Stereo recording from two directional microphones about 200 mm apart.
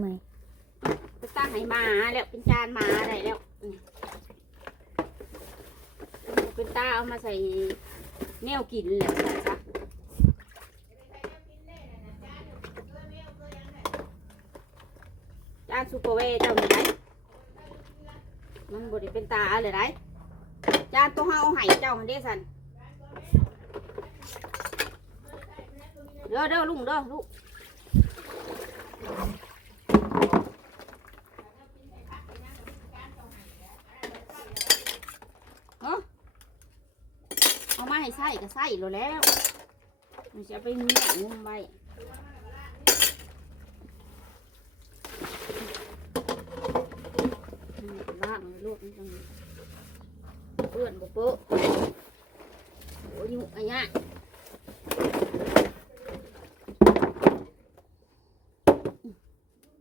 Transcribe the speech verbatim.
ไปตั้งให้มาแล้วเป็นจานมาอะไรแล้วเป็นตาเอามาใส่แนวกินแหละจ้ะจานซูเปอร์เวย์เจ้าหนึ่งได้มันบดเป็นตาเลยได้จานตัวเฮาไห้เจ้าเด้สันเด้อเด้อลุงเด้อลูกเอามาให้ใส่ก็ใส่แล้วมันจะไปเนื้องุ้มใบล่างลูกนี่จังเปื้อนบ่เปื้อโอ้ยยุ่งอะไรเงี้ย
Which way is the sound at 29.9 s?
10° left (ahead or behind).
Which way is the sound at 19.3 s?
10° left (ahead or behind).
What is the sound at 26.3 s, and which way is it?
Speech, 5° left (ahead or behind).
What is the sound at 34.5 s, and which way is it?
Cutlery, centre (ahead or behind).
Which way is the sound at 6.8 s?
5° left (ahead or behind).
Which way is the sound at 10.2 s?
10° right (ahead or behind).